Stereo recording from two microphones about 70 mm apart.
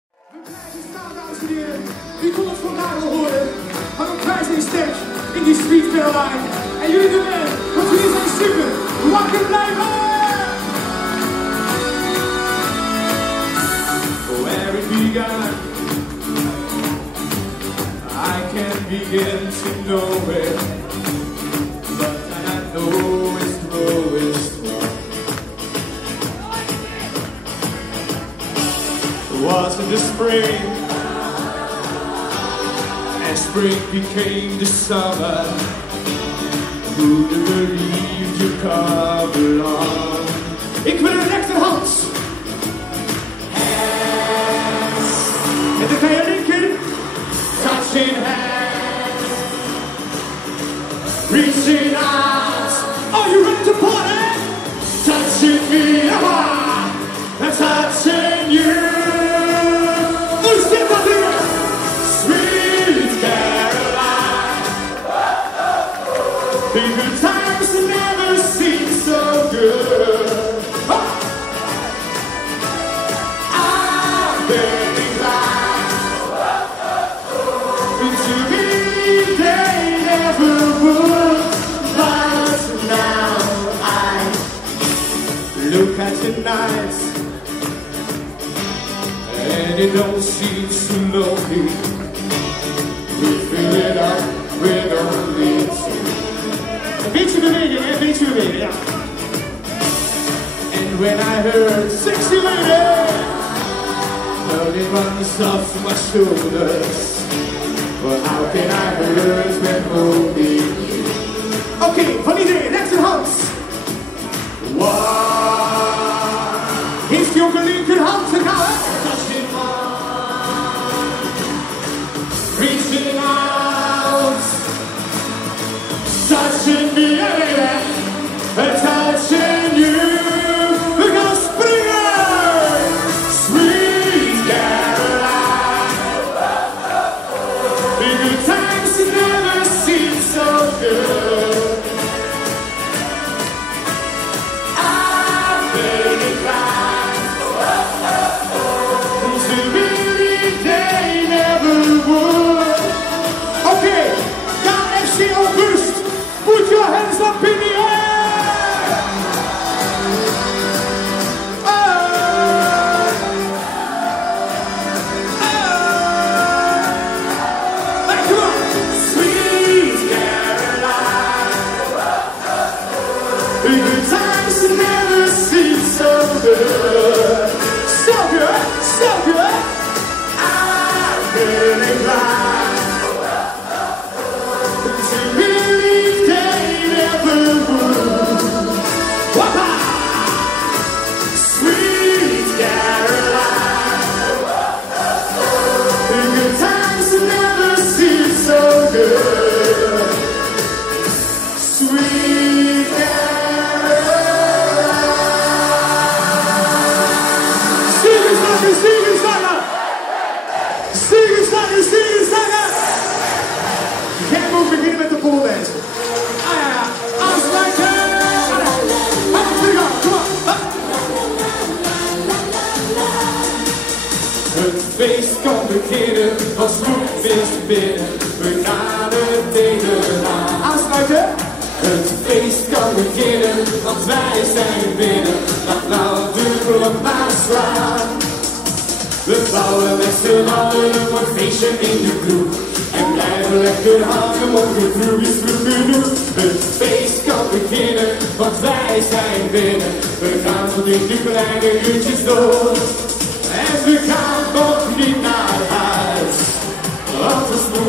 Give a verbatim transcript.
De prijs is daar, dames en heren. Die komt van daar al horen. Maar een prijs is sterk in die Sweet Caroline. En jullie doen mee, want jullie zijn super. Wakker blijven! Where it began, I can't begin to know it, but I know it's growing strong. It was in the spring, and spring became the summer. Who'd have believed you'd come along? Ik wil een rechterhand. En dan ga je linker. Touching hands, reaching out. Are you ready to party? Touching me, I'm touching you. Oh, step up here. Sweet Caroline. The good times never seem so good. Oh. I've been look at your nights, and it don't seem so lonely. We fill it up with only two. Een beetje bewegen, een beetje bewegen, ja. And when I heard sexy lady, heard it runs off my shoulders. Well, how can I hurt when holding you? Okay, van iedereen, rechterhand. Wow. Heeft hij ook een linkerhand te gaan? Touching on, reaching out, touching me, and touching you. We gaan springen! Sweet Caroline. The good times never seem so good. Put your hands up in the air! Oh! Oh! Hey, come on! Sweet Caroline. The good times never seem so good. So good, so good. I'm really glad. Het feest kan beginnen, als roep is binnen, we gaan het delen aan. Aansluiten! Het feest kan beginnen, want wij zijn binnen, laat nou de klok maar slaan. We bouwen met z'n allen een mooi feestje in de kroeg, en blijven lekker hangen, want de kroeg is vroeg genoeg. Het feest kan beginnen, want wij zijn binnen, we gaan tot in de kleine uurtjes door. En we gaan nog niet naar huis, want we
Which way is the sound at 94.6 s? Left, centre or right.
Left.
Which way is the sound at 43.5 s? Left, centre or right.
Left.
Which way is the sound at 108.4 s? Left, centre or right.
Centre.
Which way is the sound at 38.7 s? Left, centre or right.
Left.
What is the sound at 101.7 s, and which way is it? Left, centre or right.
Music, centre.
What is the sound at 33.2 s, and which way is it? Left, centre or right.
Music, centre.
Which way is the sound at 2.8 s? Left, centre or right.
Centre.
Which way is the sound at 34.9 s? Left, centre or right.
Left.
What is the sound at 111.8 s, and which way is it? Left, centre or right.
Music, left.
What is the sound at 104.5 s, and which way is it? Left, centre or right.
Music, left.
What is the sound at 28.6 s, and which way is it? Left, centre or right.
Music, left.